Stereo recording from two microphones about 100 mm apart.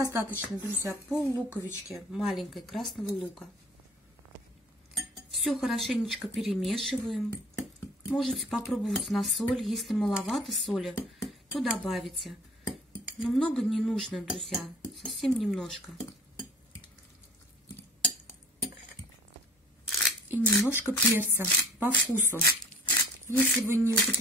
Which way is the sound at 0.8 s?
Centre (ahead or behind).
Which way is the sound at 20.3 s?
20° right (ahead or behind).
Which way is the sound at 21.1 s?
20° right (ahead or behind).